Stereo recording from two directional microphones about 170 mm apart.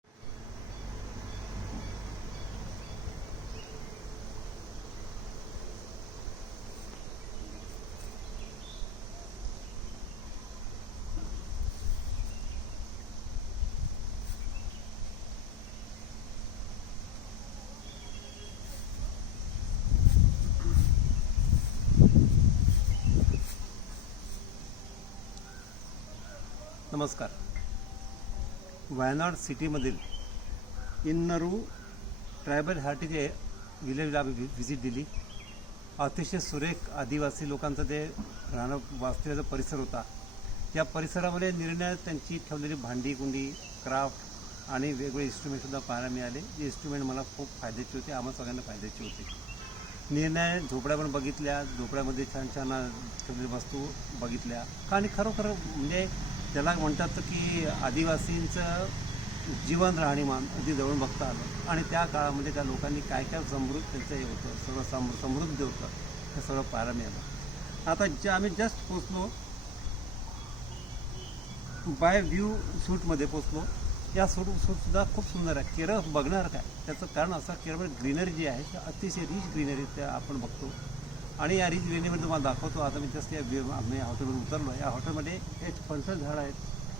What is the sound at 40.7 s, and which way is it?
Speech, 10° right (ahead or behind).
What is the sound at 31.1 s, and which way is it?
Speech, 5° right (ahead or behind).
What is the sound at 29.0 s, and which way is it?
Speech, 10° right (ahead or behind).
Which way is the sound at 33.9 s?
15° right (ahead or behind).